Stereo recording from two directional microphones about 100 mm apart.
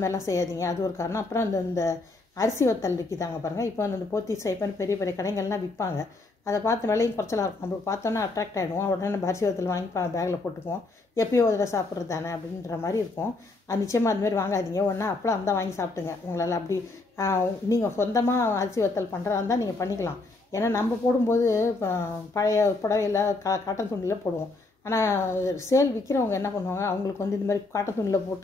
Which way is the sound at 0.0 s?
30° left (ahead or behind).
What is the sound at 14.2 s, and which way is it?
A woman's voice, 25° left (ahead or behind).